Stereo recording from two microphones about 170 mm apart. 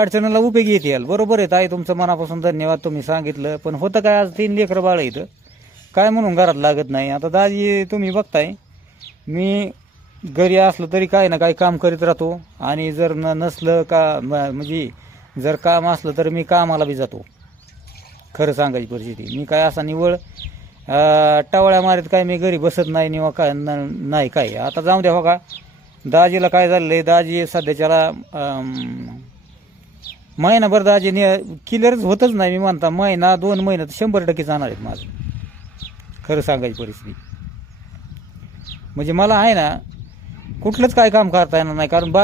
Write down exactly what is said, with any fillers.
अडचणीला उपयोगी येतील. बरोबर आहे ताई, तुमचं मनापासून धन्यवाद, तुम्ही सांगितलं. पण होतं काय, आज तीन लेकरं बाळ इथं काय म्हणून घरात लागत नाही. आता दाजी तुम्ही बघताय, मी घरी असलं तरी काय ना काही काम करीत राहतो, आणि जर न नसलं का म्हणजे जर काम असलं तर मी कामाला बी जातो. खरं सांगायची परिस्थिती, मी काय असा निवळ टावळ्या मारीत काय मी घरी बसत नाही निवा काय नाही काय. आता जाऊ द्या. हो का, दाजीला काय झालं आहे, दाजी सध्याच्याला महिनाभर दाजी क्लिअरच होतच नाही. मी म्हणता महिना दोन महिन्यात शंभर टक्के जाणार आहेत माझं. खरं सांगायची परिस्थिती म्हणजे मला आहे ना कुठलंच काय काम करता येणार नाही, कारण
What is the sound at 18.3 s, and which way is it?
A man's voice, 20° right (ahead or behind).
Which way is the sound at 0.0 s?
20° right (ahead or behind).